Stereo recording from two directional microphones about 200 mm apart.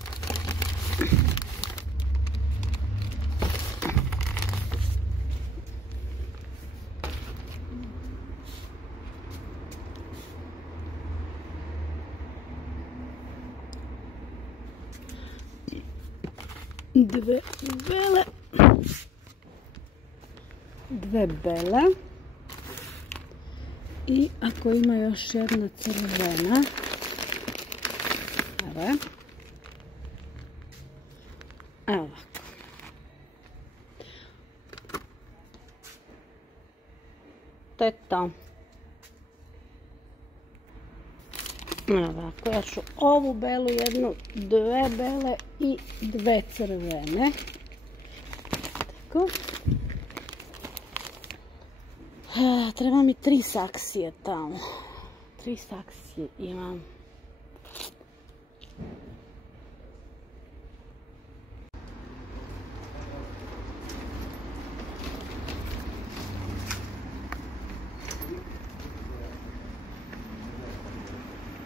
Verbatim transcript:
Dve bele, dve bele i ako ima još jedna crvena, evo, evo ovako. To je to. Ovako, ja ću ovu belu jednu, dve bele i dve crvene. Tako. Treba mi tri saksije tamo. Tri saksije imam.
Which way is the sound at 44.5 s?
10° left (ahead or behind).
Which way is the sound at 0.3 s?
10° left (ahead or behind).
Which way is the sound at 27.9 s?
10° left (ahead or behind).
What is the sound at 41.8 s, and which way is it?
Speech, centre (ahead or behind).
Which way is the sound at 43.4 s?
20° left (ahead or behind).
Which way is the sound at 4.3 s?
5° left (ahead or behind).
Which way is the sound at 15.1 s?
30° left (ahead or behind).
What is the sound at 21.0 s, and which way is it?
Speech, 10° left (ahead or behind).